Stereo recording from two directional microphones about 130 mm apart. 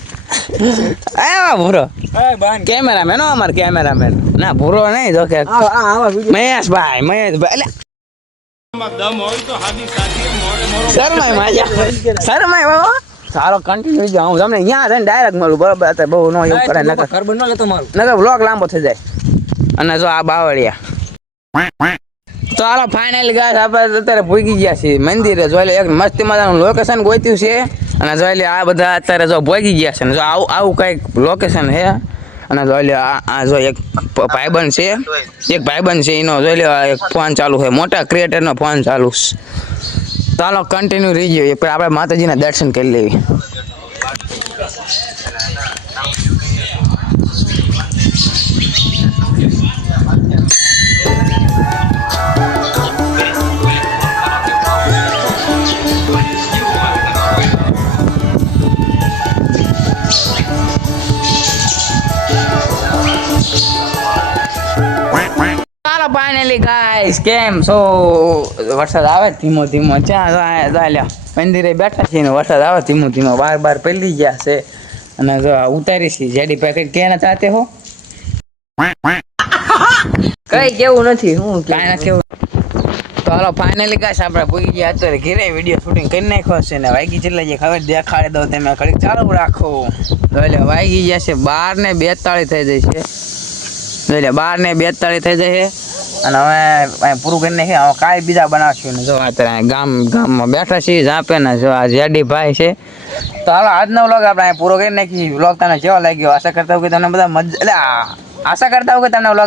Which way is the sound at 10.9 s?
40° right (ahead or behind).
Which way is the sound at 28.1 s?
25° left (ahead or behind).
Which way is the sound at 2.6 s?
35° left (ahead or behind).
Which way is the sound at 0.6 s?
40° right (ahead or behind).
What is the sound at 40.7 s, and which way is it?
Speech, 60° left (ahead or behind).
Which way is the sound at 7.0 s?
75° right (ahead or behind).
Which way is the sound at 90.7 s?
10° left (ahead or behind).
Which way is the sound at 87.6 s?
25° right (ahead or behind).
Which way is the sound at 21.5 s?
Centre (ahead or behind).